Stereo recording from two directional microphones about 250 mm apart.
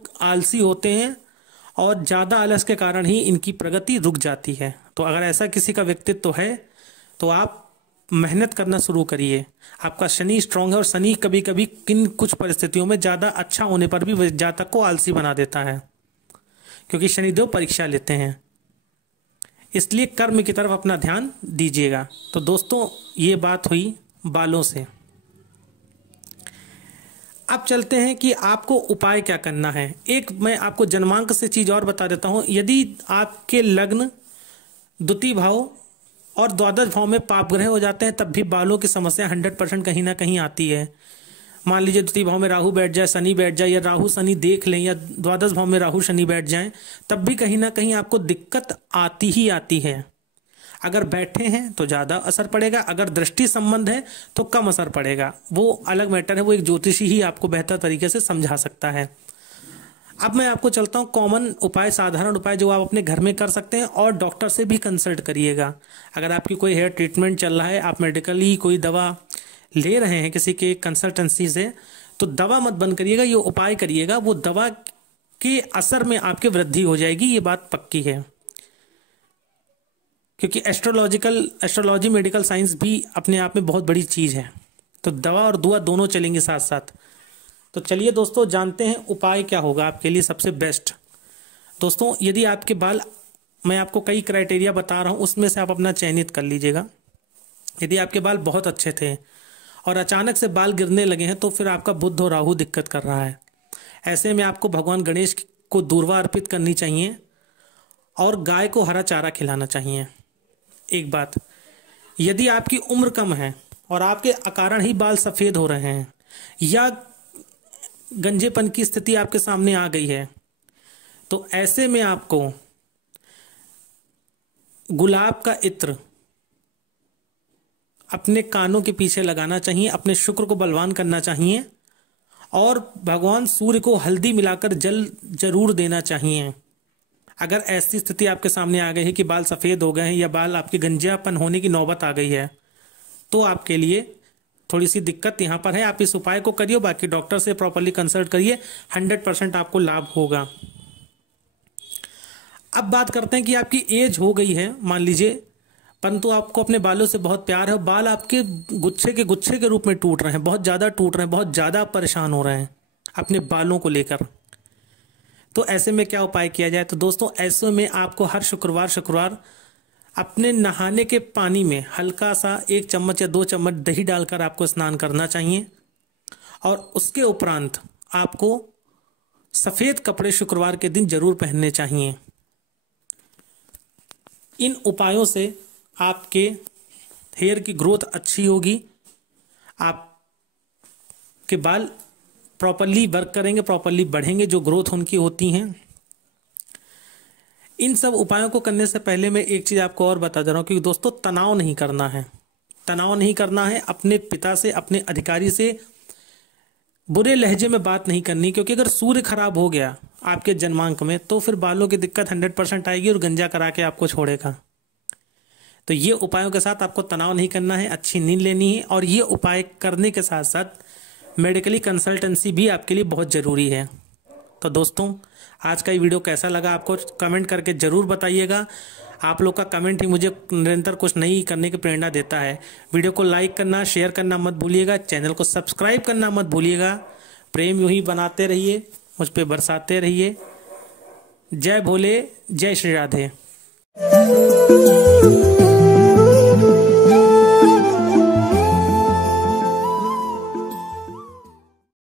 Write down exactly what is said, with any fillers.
आलसी होते हैं और ज़्यादा आलस के कारण ही इनकी प्रगति रुक जाती है। तो अगर ऐसा किसी का व्यक्तित्व है तो आप मेहनत करना शुरू करिए। आपका शनि स्ट्रांग है और शनि कभी कभी किन कुछ परिस्थितियों में ज़्यादा अच्छा होने पर भी जातक को आलसी बना देता है, क्योंकि शनिदेव परीक्षा लेते हैं। इसलिए कर्म की तरफ अपना ध्यान दीजिएगा। तो दोस्तों ये बात हुई बालों से। अब चलते हैं कि आपको उपाय क्या करना है। एक मैं आपको जन्मांक से चीज़ और बता देता हूँ। यदि आपके लग्न, द्वितीय भाव और द्वादश भाव में पाप ग्रह हो जाते हैं तब भी बालों की समस्या हंड्रेड परसेंट कहीं ना कहीं आती है। मान लीजिए द्वितीय भाव में राहु बैठ जाए, शनि बैठ जाए, या राहु शनि देख लें, या द्वादश भाव में राहु शनि बैठ जाएं, तब भी कहीं ना कहीं आपको दिक्कत आती ही आती है। अगर बैठे हैं तो ज़्यादा असर पड़ेगा, अगर दृष्टि संबंध है तो कम असर पड़ेगा। वो अलग मैटर है, वो एक ज्योतिषी ही आपको बेहतर तरीके से समझा सकता है। अब मैं आपको चलता हूँ कॉमन उपाय, साधारण उपाय जो आप अपने घर में कर सकते हैं, और डॉक्टर से भी कंसल्ट करिएगा। अगर आपकी कोई हेयर ट्रीटमेंट चल रहा है, आप मेडिकली कोई दवा ले रहे हैं किसी के कंसल्टेंसी से, तो दवा मत बंद करिएगा, ये उपाय करिएगा। वो दवा के असर में आपके वृद्धि हो जाएगी, ये बात पक्की है। क्योंकि एस्ट्रोलॉजिकल एस्ट्रोलॉजी मेडिकल साइंस भी अपने आप में बहुत बड़ी चीज़ है। तो दवा और दुआ दोनों चलेंगे साथ साथ। तो चलिए दोस्तों जानते हैं उपाय क्या होगा आपके लिए सबसे बेस्ट। दोस्तों यदि आपके बाल, मैं आपको कई क्राइटेरिया बता रहा हूँ, उसमें से आप अपना चयनित कर लीजिएगा। यदि आपके बाल बहुत अच्छे थे और अचानक से बाल गिरने लगे हैं तो फिर आपका बुध और राहु दिक्कत कर रहा है। ऐसे में आपको भगवान गणेश को दूर्वा अर्पित करनी चाहिए और गाय को हरा चारा खिलाना चाहिए। एक बात, यदि आपकी उम्र कम है और आपके अकारण ही बाल सफ़ेद हो रहे हैं या गंजेपन की स्थिति आपके सामने आ गई है, तो ऐसे में आपको गुलाब का इत्र अपने कानों के पीछे लगाना चाहिए, अपने शुक्र को बलवान करना चाहिए, और भगवान सूर्य को हल्दी मिलाकर जल जरूर देना चाहिए। अगर ऐसी स्थिति आपके सामने आ गई है कि बाल सफ़ेद हो गए हैं या बाल आपके गंजियापन होने की नौबत आ गई है, तो आपके लिए थोड़ी सी दिक्कत यहाँ पर है। आप इस उपाय को करिए, बाकी डॉक्टर से प्रॉपरली कंसल्ट करिए, हंड्रेड परसेंट आपको लाभ होगा। अब बात करते हैं कि आपकी एज हो गई है मान लीजिए, परंतु आपको अपने बालों से बहुत प्यार है, बाल आपके गुच्छे के गुच्छे के रूप में टूट रहे हैं, बहुत ज़्यादा टूट रहे हैं, बहुत ज़्यादा परेशान हो रहे हैं अपने बालों को लेकर। तो ऐसे में क्या उपाय किया जाए? तो दोस्तों ऐसे में आपको हर शुक्रवार शुक्रवार अपने नहाने के पानी में हल्का सा एक चम्मच या दो चम्मच दही डालकर आपको स्नान करना चाहिए, और उसके उपरांत आपको सफ़ेद कपड़े शुक्रवार के दिन जरूर पहनने चाहिए। इन उपायों से आपके हेयर की ग्रोथ अच्छी होगी, आपके बाल प्रॉपरली वर्क करेंगे, प्रॉपरली बढ़ेंगे, जो ग्रोथ उनकी होती हैं। इन सब उपायों को करने से पहले मैं एक चीज़ आपको और बता दे रहा हूँ कि दोस्तों तनाव नहीं करना है, तनाव नहीं करना है। अपने पिता से, अपने अधिकारी से बुरे लहजे में बात नहीं करनी, क्योंकि अगर सूर्य खराब हो गया आपके जन्मांक में तो फिर बालों की दिक्कत हंड्रेड परसेंट आएगी और गंजा करा के आपको छोड़ेगा। तो ये उपायों के साथ आपको तनाव नहीं करना है, अच्छी नींद लेनी है, और ये उपाय करने के साथ साथ मेडिकली कंसल्टेंसी भी आपके लिए बहुत ज़रूरी है। तो दोस्तों आज का ये वीडियो कैसा लगा आपको कमेंट करके ज़रूर बताइएगा। आप लोग का कमेंट ही मुझे निरंतर कुछ नई करने की प्रेरणा देता है। वीडियो को लाइक करना, शेयर करना मत भूलिएगा, चैनल को सब्सक्राइब करना मत भूलिएगा। प्रेम यूं ही बनाते रहिए, मुझ पे बरसाते रहिए। जय भोले, जय श्री राधे।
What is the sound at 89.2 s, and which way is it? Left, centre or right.
Speech, right.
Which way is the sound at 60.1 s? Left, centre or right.
Right.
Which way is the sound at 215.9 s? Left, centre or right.
Right.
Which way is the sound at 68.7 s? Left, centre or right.
Right.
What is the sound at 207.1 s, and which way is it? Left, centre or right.
Speech, right.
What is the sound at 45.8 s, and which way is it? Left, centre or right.
Speech, right.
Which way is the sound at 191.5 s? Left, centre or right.
Right.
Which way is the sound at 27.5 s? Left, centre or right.
Right.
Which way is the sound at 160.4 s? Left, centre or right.
Right.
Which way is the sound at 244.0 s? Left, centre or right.
Centre.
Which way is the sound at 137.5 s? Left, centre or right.
Right.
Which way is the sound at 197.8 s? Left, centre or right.
Right.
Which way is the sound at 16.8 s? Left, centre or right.
Right.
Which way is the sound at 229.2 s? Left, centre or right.
Right.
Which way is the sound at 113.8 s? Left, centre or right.
Right.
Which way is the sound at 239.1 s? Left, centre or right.
Right.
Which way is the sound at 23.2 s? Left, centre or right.
Right.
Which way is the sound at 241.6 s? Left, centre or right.
Right.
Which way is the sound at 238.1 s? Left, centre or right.
Right.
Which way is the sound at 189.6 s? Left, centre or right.
Right.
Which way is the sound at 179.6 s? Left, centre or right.
Right.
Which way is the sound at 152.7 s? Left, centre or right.
Right.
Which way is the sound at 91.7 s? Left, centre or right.
Right.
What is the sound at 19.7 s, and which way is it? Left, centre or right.
Speech, right.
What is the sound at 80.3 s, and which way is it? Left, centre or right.
Speech, right.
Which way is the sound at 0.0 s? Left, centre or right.
Right.